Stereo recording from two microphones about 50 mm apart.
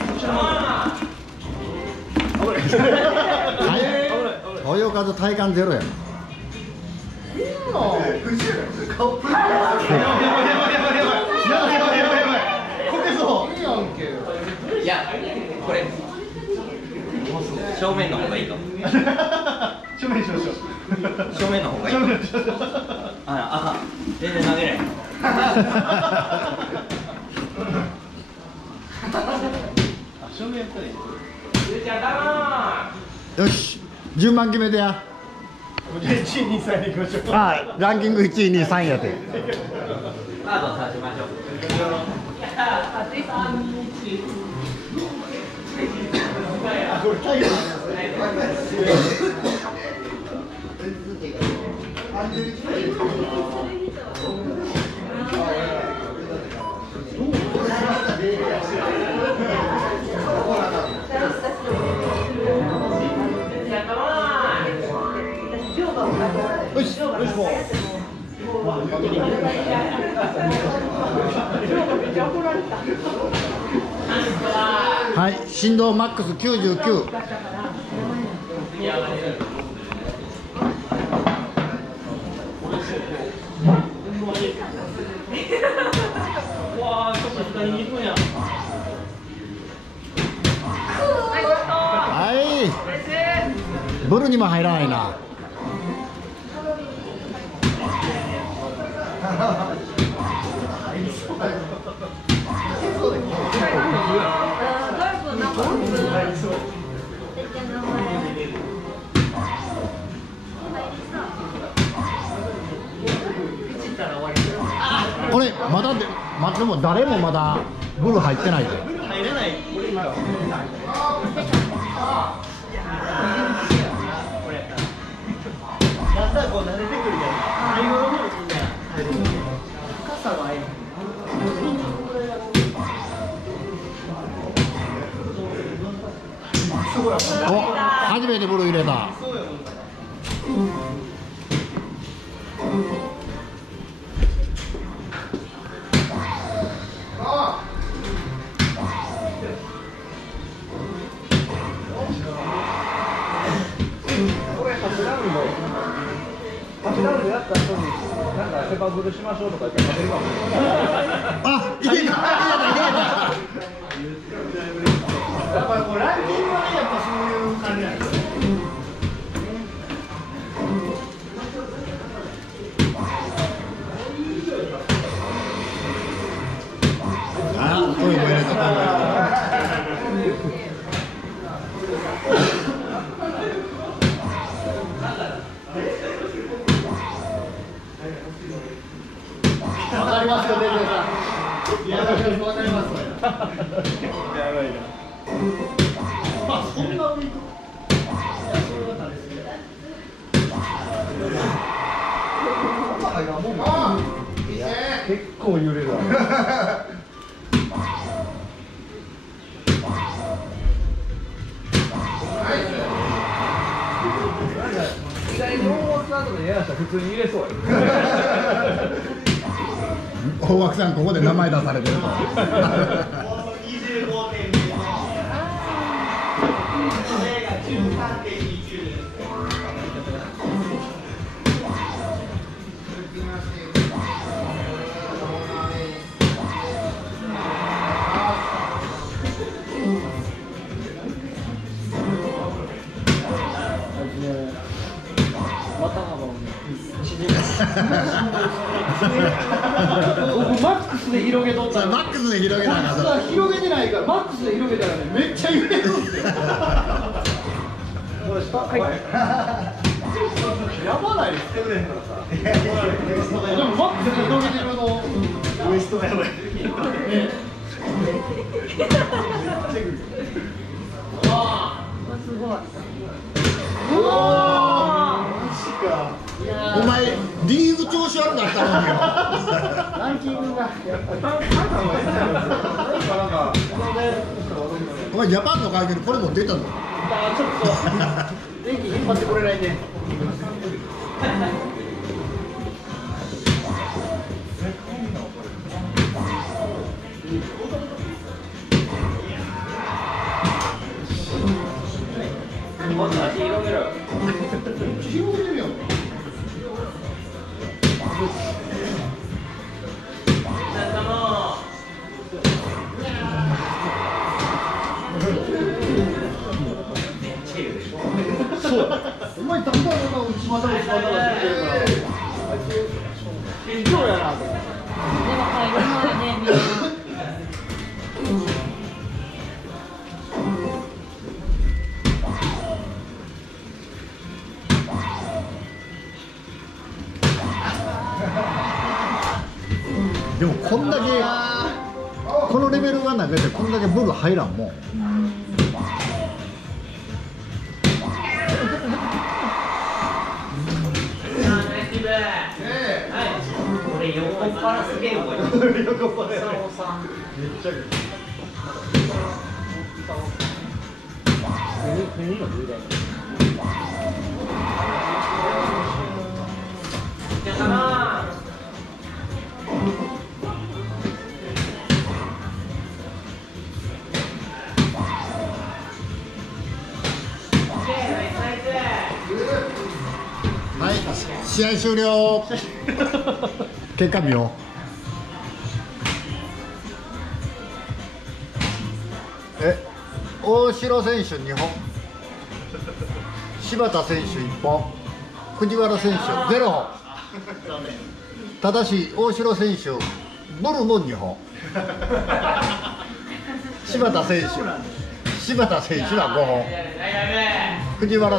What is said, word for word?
お湯かず体感ゼロやん。顔プリプリ。やばいやばいやばいやばいやばいやばいやばいやばいやばい。こけそう。いいやんけ。いやこれ正面の方がいいと思う。正面にしましょう。正面の方がいい。ああ全然投げない。正面やったらいい。よし、順番決めてや。いちいにさんに行きましょう。ああ、ランキングいちいにさんやて。カードさしましょう。これタイガーよし、よしもう。はい、振動マックスきゅうじゅうきゅう。はい、ブルにも入らないな。これまだで、までも誰もまだブル入ってないで。入れない。やったらこう慣れてくるじゃん。最後の方にみんな入る。深さが合い。お、初めてブル入れた。ペパブルしましょうとか言って食べるかも。あ、いいな、いいな、いいな。やっぱこうランキングはね、やっぱそういう感じなんですよ。あ、そういうの入れた。わかりますよ、デジェさん。いや、わかります。やばいな。あ、そんなウィーク。いや、それは大好きだ。結構揺れるわ。 実際にノーワークさんとかでやらしたら普通に入れそうや。大枠さんここで名前出されてると。僕マックスで広げとったらマックスで広げたら広げてないからマックスで広げたらねめっちゃ揺れるんですよ。どうしたはいやばないですってくれへんからさ。でもマックスで広げてるのウエストがやばい。ああすごい。うわマジか。お前リーグ調子悪かったのによ。ランキングがやっぱりお前ジャパンの会見これも出たの。あちょっと電気引っ張ってこれないね。もっと足広げろ。広げてるよ。そう。お前だんだん内股内股がしてるから。健常やな。でも今ねみんな。でもこんだけこのレベルが投げてこんだけボール入らんもん。横からすげえ動いてる。横からめっちゃはい、試合終了。結果見よう。え、大城選手にほん、柴田選手いっぽん、藤原選手ゼロほん。ただし大城選手ブルもにほん、柴田選手柴田選手はごほん、藤原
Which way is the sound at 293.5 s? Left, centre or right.
Centre.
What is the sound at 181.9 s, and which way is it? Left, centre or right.
Chuckle, right.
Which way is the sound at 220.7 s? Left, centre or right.
Right.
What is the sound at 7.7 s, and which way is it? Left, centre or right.
Speech, right.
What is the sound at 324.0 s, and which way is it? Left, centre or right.
Speech, right.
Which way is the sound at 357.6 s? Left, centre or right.
Centre.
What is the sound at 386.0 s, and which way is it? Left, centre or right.
Music, right.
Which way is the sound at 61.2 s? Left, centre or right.
Right.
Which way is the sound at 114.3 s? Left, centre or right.
Centre.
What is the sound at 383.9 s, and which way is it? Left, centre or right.
A man's voice, right.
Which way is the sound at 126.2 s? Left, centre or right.
Right.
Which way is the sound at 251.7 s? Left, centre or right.
Right.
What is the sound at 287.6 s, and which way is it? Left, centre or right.
A man's voice, right.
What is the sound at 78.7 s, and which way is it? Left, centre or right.
A man's voice, centre.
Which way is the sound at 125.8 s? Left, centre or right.
Centre.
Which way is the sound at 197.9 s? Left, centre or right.
Centre.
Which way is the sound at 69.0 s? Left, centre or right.
Right.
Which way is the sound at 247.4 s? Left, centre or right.
Right.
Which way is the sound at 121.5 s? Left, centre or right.
Centre.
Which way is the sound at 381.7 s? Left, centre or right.
Centre.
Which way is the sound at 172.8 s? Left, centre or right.
Centre.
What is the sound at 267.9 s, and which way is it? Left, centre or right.
Music, centre.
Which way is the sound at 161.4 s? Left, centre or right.
Right.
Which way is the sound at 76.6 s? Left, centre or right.
Left.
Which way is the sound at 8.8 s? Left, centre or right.
Right.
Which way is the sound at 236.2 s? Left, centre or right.
Centre.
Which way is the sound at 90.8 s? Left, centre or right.
Centre.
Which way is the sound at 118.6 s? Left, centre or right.
Centre.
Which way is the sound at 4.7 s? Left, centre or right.
Right.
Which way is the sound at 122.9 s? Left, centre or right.
Right.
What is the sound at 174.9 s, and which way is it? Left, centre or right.
Vehicle, centre.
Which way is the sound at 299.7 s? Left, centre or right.
Centre.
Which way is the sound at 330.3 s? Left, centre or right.
Centre.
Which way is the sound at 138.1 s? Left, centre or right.
Right.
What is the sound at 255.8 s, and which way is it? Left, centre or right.
A man's voice, right.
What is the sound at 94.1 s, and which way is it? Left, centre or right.
Speech, right.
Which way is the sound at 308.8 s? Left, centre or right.
Right.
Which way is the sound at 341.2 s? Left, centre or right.
Centre.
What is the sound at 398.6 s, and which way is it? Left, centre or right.
A man's voice, centre.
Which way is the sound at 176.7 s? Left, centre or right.
Centre.